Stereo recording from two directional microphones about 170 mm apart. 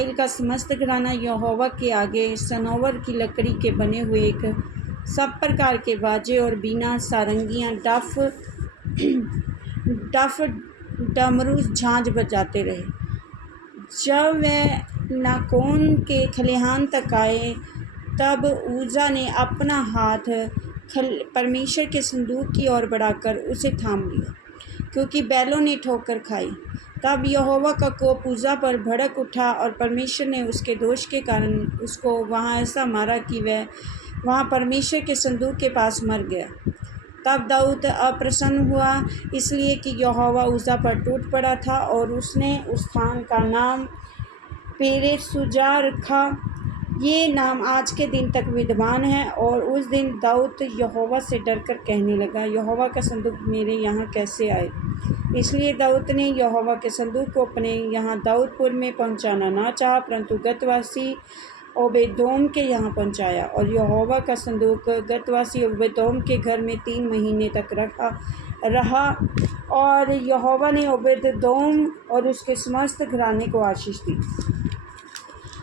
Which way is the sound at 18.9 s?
20° right (ahead or behind).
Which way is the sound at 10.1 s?
20° right (ahead or behind).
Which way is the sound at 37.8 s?
20° right (ahead or behind).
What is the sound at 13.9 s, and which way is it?
A woman's voice, 20° right (ahead or behind).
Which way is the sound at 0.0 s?
20° right (ahead or behind).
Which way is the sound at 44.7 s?
25° right (ahead or behind).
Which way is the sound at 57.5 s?
25° right (ahead or behind).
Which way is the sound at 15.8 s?
20° right (ahead or behind).